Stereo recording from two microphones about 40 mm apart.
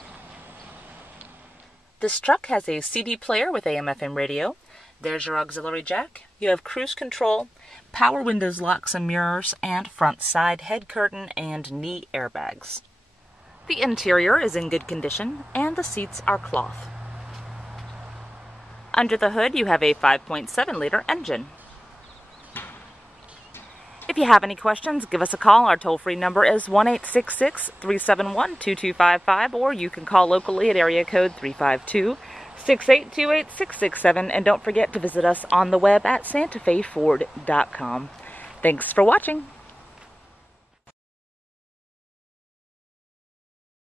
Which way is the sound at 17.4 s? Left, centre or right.
Centre.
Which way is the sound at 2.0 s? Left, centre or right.
Left.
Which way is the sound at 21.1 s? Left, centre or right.
Centre.